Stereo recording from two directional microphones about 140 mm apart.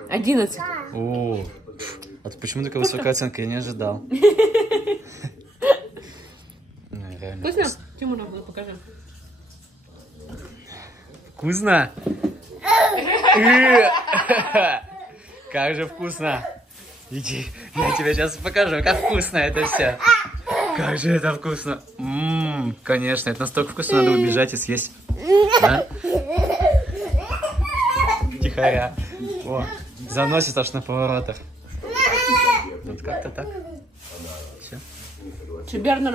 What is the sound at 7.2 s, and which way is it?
Music, 20° right (ahead or behind).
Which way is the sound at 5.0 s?
20° right (ahead or behind).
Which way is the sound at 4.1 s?
10° right (ahead or behind).